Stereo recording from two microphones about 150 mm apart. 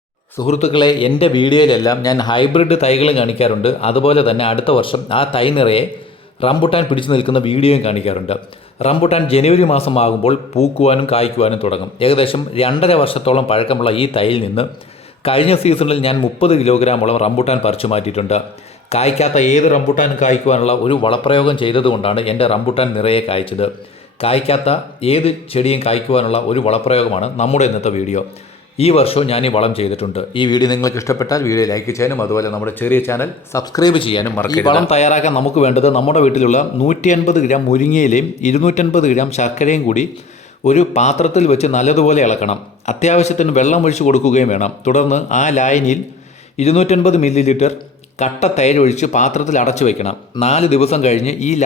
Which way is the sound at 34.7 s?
45° left (ahead or behind).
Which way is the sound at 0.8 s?
30° left (ahead or behind).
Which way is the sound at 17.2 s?
45° left (ahead or behind).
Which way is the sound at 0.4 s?
45° left (ahead or behind).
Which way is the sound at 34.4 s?
25° left (ahead or behind).